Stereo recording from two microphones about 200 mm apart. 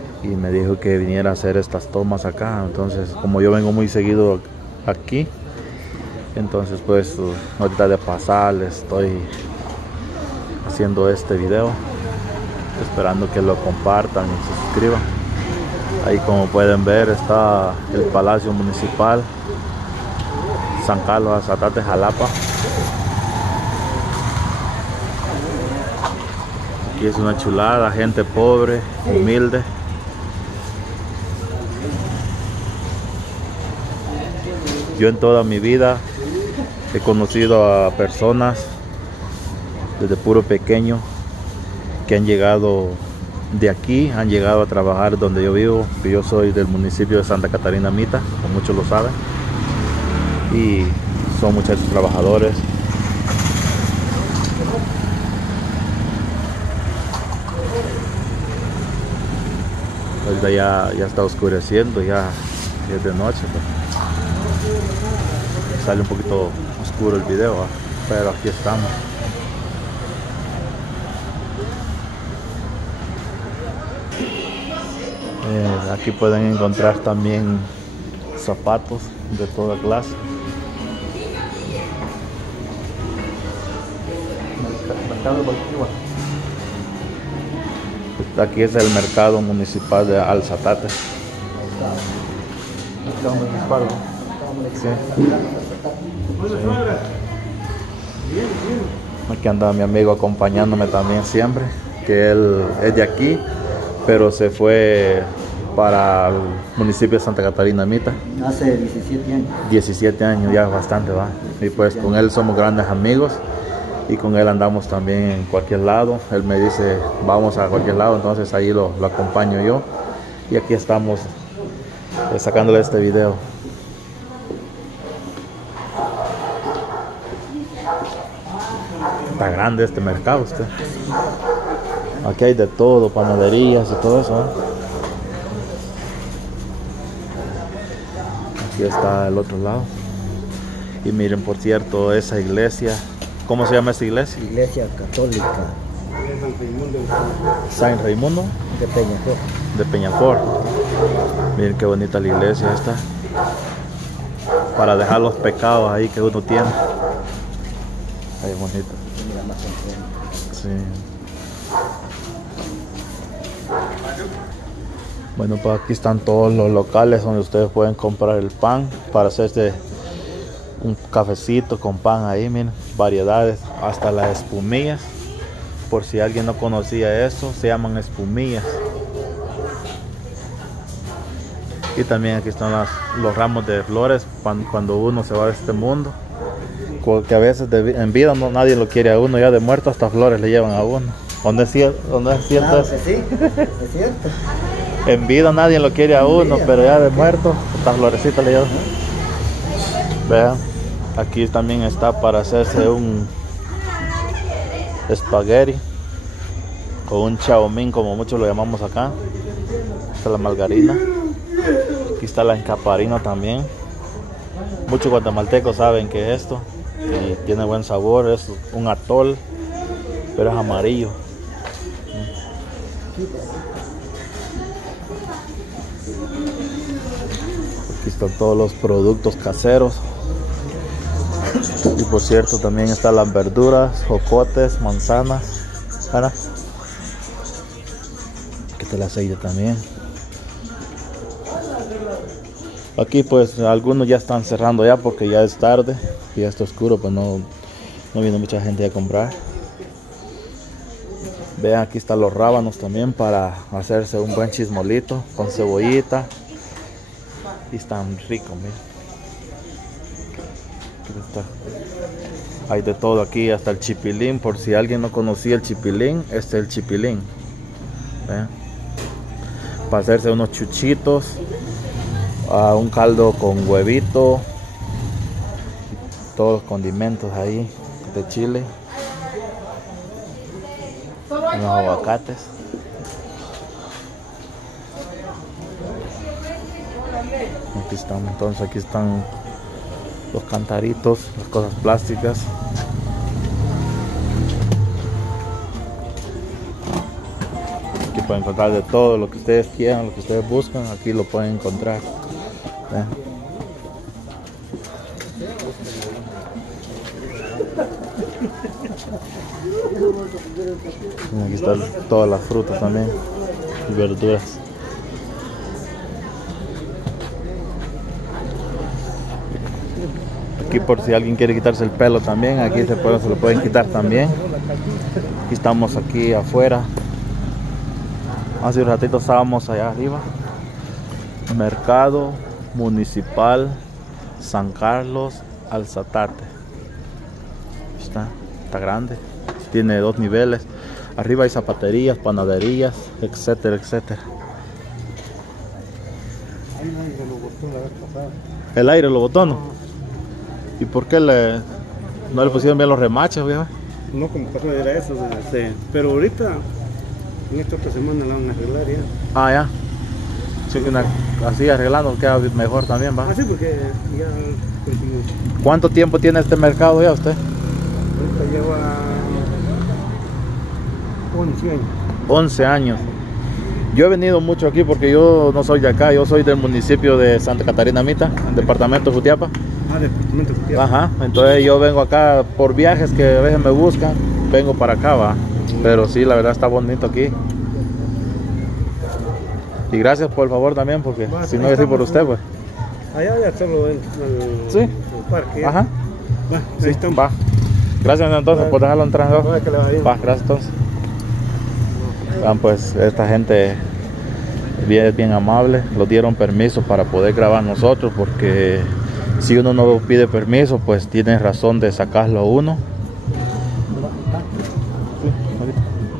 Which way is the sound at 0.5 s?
10° right (ahead or behind).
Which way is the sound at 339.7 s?
10° left (ahead or behind).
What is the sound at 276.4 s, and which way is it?
Speech, 15° left (ahead or behind).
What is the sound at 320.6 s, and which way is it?
Speech, 10° left (ahead or behind).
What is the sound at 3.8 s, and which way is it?
Speech, 5° left (ahead or behind).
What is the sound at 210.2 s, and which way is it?
Speech, centre (ahead or behind).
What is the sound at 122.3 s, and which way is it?
Speech, 5° right (ahead or behind).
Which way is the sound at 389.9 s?
Centre (ahead or behind).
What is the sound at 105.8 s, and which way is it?
Speech, 15° right (ahead or behind).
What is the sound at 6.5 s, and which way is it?
Speech, 10° right (ahead or behind).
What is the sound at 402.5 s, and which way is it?
Speech, 15° right (ahead or behind).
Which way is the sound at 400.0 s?
15° right (ahead or behind).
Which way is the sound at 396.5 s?
45° left (ahead or behind).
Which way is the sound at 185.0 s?
10° right (ahead or behind).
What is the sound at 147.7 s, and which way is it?
Speech, 20° left (ahead or behind).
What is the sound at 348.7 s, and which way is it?
Speech, 20° left (ahead or behind).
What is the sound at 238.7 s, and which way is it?
A man's voice, 5° left (ahead or behind).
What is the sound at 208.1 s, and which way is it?
Speech, centre (ahead or behind).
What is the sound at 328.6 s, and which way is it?
Speech, 5° right (ahead or behind).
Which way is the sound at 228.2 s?
15° left (ahead or behind).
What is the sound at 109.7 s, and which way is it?
Speech, 20° right (ahead or behind).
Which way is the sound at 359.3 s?
5° left (ahead or behind).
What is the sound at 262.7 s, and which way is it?
Speech, 10° left (ahead or behind).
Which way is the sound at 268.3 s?
5° left (ahead or behind).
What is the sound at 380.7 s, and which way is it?
Speech, 15° left (ahead or behind).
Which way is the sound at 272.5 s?
15° left (ahead or behind).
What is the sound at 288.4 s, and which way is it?
Speech, 10° left (ahead or behind).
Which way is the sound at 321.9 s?
10° left (ahead or behind).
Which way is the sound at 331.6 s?
5° right (ahead or behind).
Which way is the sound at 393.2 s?
55° left (ahead or behind).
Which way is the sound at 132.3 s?
20° right (ahead or behind).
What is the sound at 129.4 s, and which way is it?
Speech, 10° right (ahead or behind).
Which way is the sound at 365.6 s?
5° left (ahead or behind).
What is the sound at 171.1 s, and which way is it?
Speech, centre (ahead or behind).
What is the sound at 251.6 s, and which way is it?
A man's voice, 15° left (ahead or behind).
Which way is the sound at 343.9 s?
Centre (ahead or behind).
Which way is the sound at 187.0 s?
15° right (ahead or behind).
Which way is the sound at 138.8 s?
15° left (ahead or behind).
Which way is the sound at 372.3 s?
10° left (ahead or behind).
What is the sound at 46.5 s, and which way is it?
Speech, 10° right (ahead or behind).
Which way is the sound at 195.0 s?
5° right (ahead or behind).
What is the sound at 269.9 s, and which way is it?
Speech, 10° left (ahead or behind).